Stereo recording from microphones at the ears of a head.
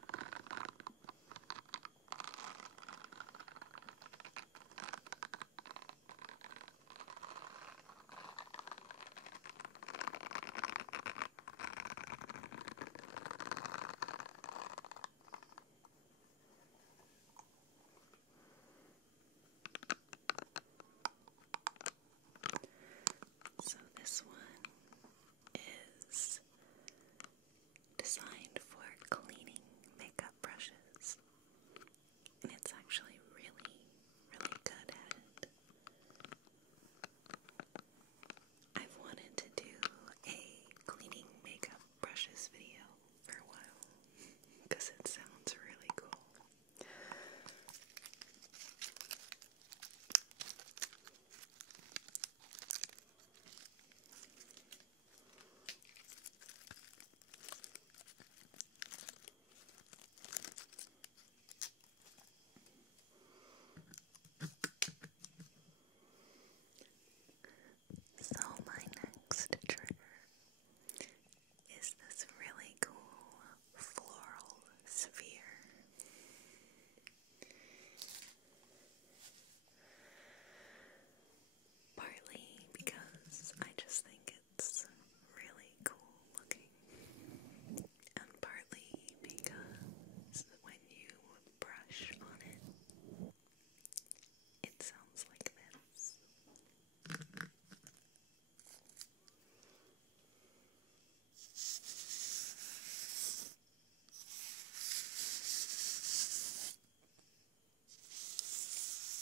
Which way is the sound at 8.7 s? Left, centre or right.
Left.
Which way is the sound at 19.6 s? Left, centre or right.
Left.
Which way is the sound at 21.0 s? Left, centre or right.
Right.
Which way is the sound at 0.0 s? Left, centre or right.
Right.